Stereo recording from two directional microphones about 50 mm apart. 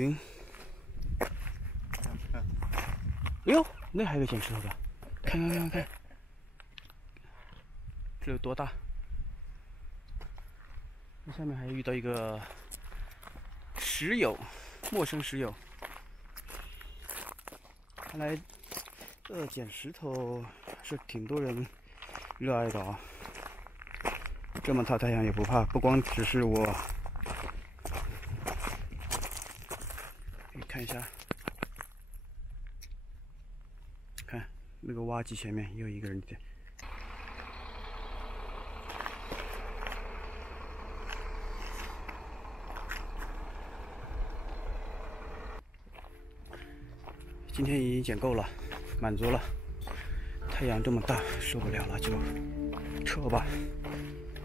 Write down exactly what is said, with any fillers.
哎呦，那还有个捡石头的，看看看看，这有多大？那下面还遇到一个石友，陌生石友。看来，这捡石头是挺多人热爱的啊。这么大太阳也不怕，不光只是我。你看一下。 看那个挖机前面也有一个人在。今天已经捡够了，满足了。太阳这么大，受不了了，就撤吧。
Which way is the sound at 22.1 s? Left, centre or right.
Right.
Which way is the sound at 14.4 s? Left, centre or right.
Centre.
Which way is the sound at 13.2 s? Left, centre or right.
Right.